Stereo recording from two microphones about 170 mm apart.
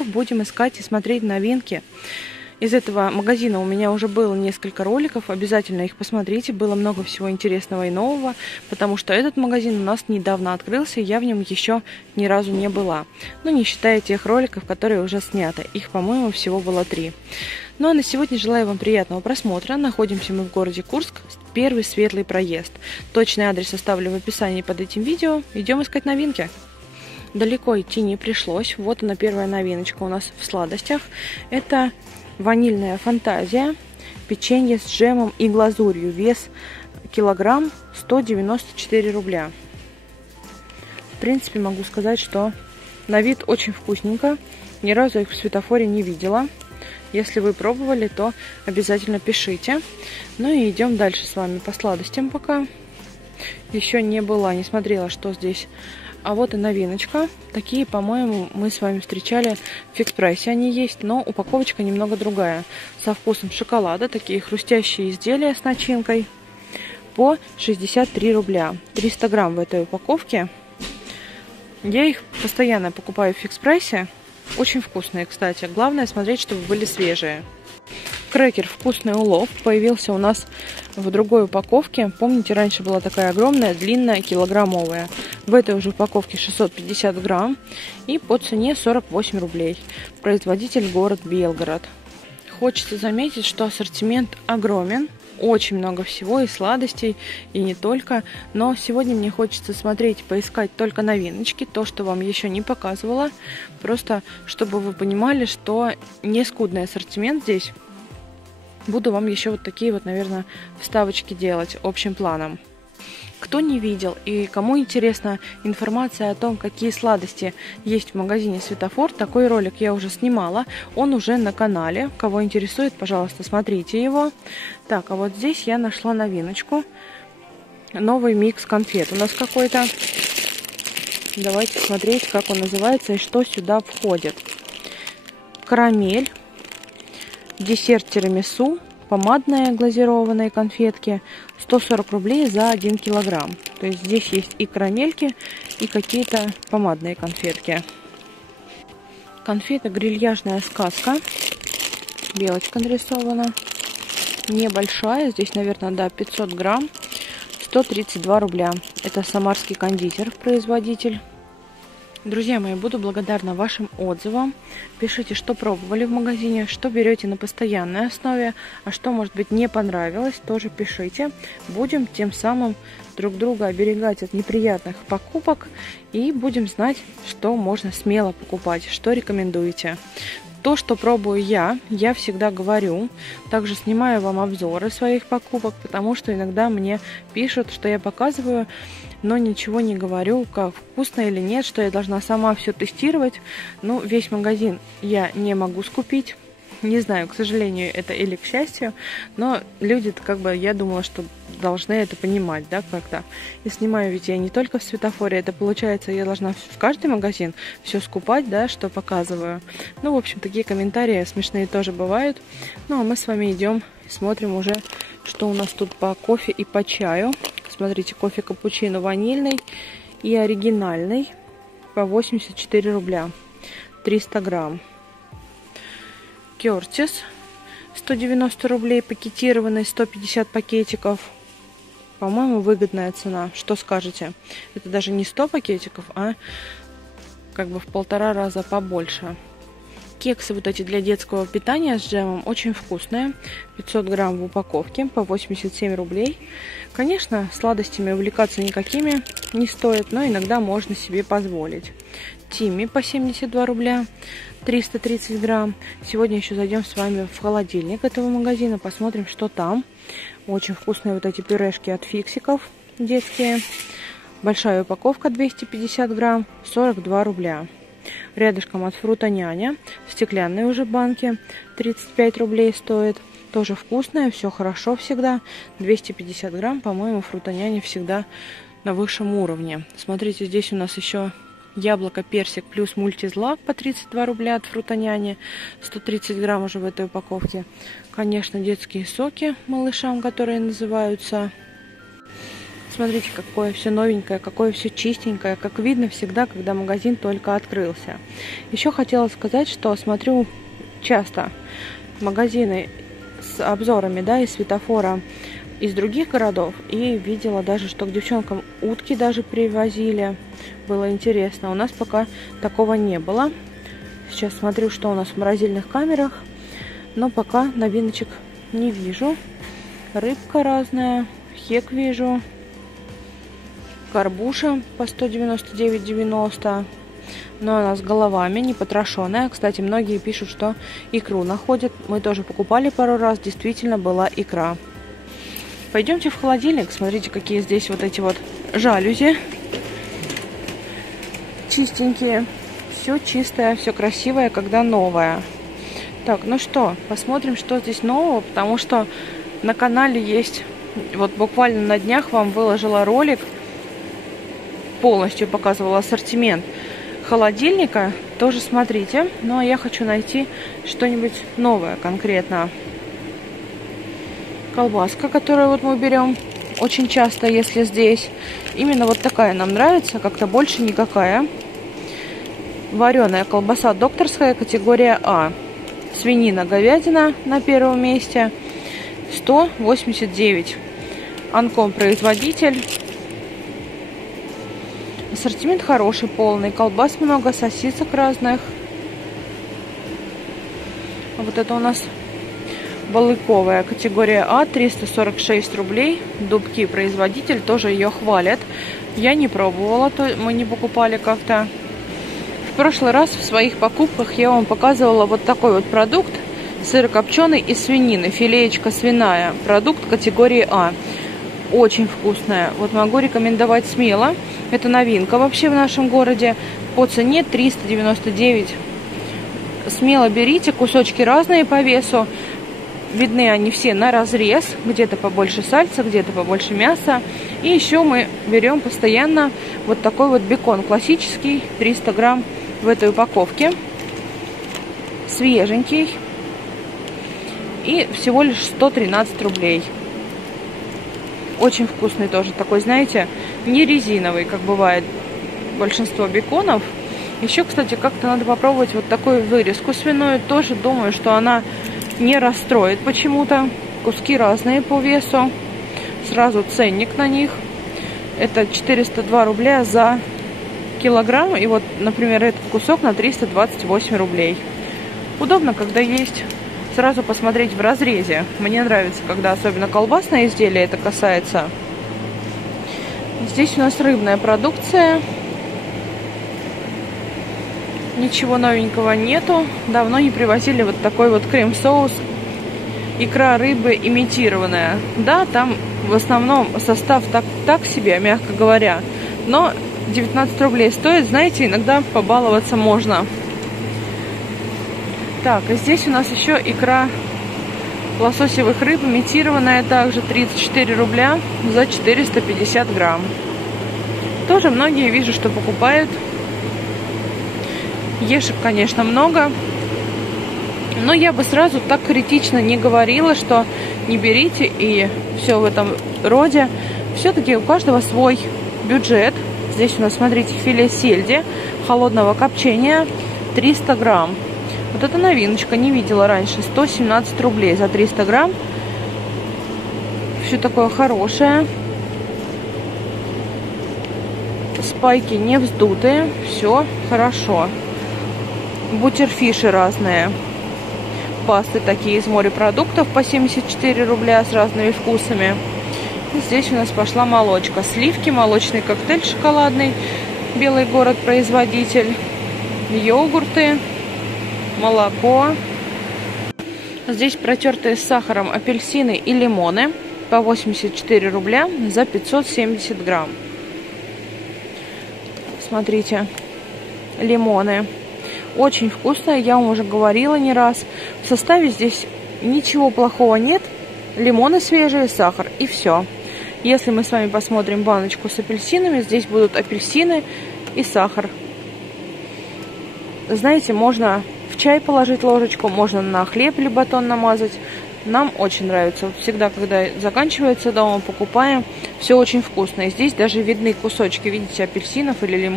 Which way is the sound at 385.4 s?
Centre (ahead or behind).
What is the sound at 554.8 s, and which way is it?
Speech, centre (ahead or behind).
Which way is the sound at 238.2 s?
5° right (ahead or behind).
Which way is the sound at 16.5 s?
10° left (ahead or behind).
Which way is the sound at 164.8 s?
10° right (ahead or behind).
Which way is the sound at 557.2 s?
5° right (ahead or behind).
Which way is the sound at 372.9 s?
5° right (ahead or behind).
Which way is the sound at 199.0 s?
Centre (ahead or behind).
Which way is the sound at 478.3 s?
Centre (ahead or behind).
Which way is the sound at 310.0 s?
Centre (ahead or behind).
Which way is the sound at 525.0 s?
5° right (ahead or behind).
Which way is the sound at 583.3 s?
15° right (ahead or behind).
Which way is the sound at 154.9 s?
10° right (ahead or behind).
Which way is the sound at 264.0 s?
5° right (ahead or behind).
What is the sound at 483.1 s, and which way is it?
Speech, 5° right (ahead or behind).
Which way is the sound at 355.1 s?
Centre (ahead or behind).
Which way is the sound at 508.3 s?
5° right (ahead or behind).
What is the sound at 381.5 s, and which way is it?
Speech, 10° right (ahead or behind).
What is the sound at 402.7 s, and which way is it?
Speech, 5° right (ahead or behind).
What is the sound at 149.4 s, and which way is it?
Speech, 10° right (ahead or behind).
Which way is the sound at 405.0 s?
5° right (ahead or behind).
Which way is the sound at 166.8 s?
Centre (ahead or behind).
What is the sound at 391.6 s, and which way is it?
Speech, 5° right (ahead or behind).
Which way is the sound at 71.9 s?
5° right (ahead or behind).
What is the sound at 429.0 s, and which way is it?
Speech, 5° right (ahead or behind).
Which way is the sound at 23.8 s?
Centre (ahead or behind).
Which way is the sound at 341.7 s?
20° right (ahead or behind).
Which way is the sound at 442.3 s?
10° right (ahead or behind).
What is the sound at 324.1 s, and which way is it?
Speech, centre (ahead or behind).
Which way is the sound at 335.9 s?
5° right (ahead or behind).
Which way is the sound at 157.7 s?
5° right (ahead or behind).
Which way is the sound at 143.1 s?
5° right (ahead or behind).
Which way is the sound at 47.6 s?
5° right (ahead or behind).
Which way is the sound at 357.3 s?
5° left (ahead or behind).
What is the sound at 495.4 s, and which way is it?
Speech, 10° right (ahead or behind).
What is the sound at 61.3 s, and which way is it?
Speech, 5° left (ahead or behind).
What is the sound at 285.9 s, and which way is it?
Speech, 10° right (ahead or behind).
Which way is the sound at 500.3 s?
10° right (ahead or behind).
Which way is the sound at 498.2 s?
5° right (ahead or behind).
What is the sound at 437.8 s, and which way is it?
Speech, 5° right (ahead or behind).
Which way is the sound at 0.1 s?
Centre (ahead or behind).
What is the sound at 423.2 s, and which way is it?
Speech, 10° right (ahead or behind).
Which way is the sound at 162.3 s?
Centre (ahead or behind).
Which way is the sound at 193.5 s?
5° right (ahead or behind).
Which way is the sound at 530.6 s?
5° right (ahead or behind).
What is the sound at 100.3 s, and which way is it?
Speech, 5° right (ahead or behind).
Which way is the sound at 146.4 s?
5° right (ahead or behind).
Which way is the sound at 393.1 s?
5° right (ahead or behind).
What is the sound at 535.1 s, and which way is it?
Speech, 10° right (ahead or behind).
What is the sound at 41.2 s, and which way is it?
Speech, 15° right (ahead or behind).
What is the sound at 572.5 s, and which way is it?
Speech, 15° right (ahead or behind).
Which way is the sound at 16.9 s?
Centre (ahead or behind).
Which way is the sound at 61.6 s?
10° right (ahead or behind).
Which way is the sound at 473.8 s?
Centre (ahead or behind).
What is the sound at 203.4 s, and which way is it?
Speech, 20° right (ahead or behind).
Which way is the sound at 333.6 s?
Centre (ahead or behind).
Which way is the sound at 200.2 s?
15° left (ahead or behind).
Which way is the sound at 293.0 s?
5° right (ahead or behind).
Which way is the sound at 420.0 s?
5° right (ahead or behind).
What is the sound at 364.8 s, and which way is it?
Speech, centre (ahead or behind).